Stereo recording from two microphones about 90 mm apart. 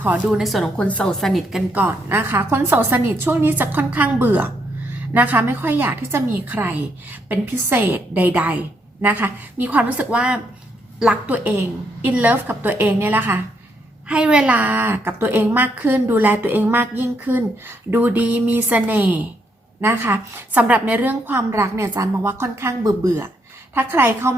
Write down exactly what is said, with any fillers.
ขอดูในส่วนของคนโสดสนิทกันก่อนนะคะคนโสดสนิทช่วงนี้จะค่อนข้างเบื่อนะคะไม่ค่อยอยากที่จะมีใครเป็นพิเศษใดๆนะคะมีความรู้สึกว่ารักตัวเอง in love กับตัวเองเนี่ยแหละค่ะให้เวลากับตัวเองมากขึ้นดูแลตัวเองมากยิ่งขึ้นดูดีมีเสน่ห์นะคะสำหรับในเรื่องความรักเนี่ยอาจารย์มองว่าค่อนข้างเบื่อๆถ้าใครเข้า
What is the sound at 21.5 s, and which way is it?
Speech, 35° right (ahead or behind).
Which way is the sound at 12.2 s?
20° right (ahead or behind).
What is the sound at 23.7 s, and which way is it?
A woman's voice, 20° right (ahead or behind).